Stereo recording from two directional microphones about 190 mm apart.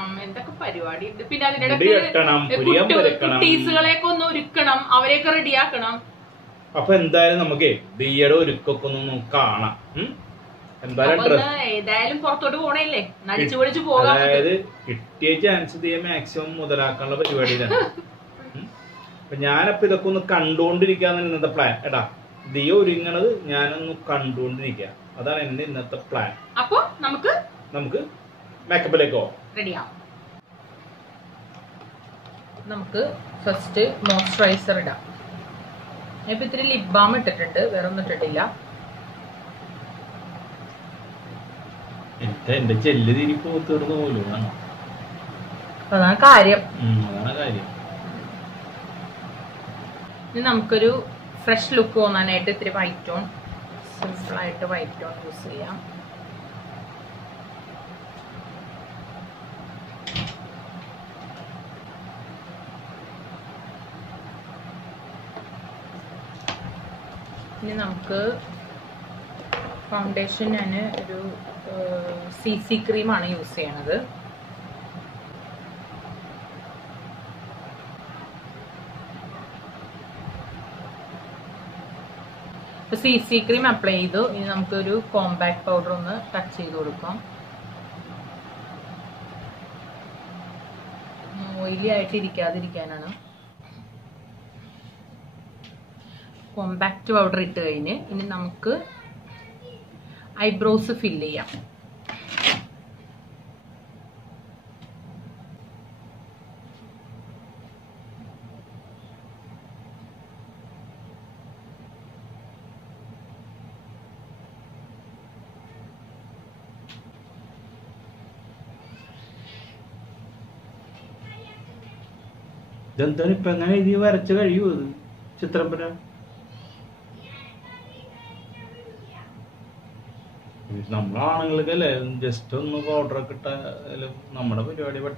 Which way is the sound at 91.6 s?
15° right (ahead or behind).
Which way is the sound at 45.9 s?
10° right (ahead or behind).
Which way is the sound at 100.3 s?
10° right (ahead or behind).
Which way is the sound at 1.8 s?
15° right (ahead or behind).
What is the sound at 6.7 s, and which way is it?
A man's voice, 15° right (ahead or behind).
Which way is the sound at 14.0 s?
15° right (ahead or behind).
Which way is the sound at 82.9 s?
10° right (ahead or behind).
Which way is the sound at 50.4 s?
10° right (ahead or behind).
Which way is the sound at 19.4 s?
15° right (ahead or behind).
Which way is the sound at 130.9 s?
15° left (ahead or behind).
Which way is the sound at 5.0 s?
5° left (ahead or behind).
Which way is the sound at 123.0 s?
15° left (ahead or behind).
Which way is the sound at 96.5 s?
10° right (ahead or behind).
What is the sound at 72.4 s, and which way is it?
A woman's voice, 10° right (ahead or behind).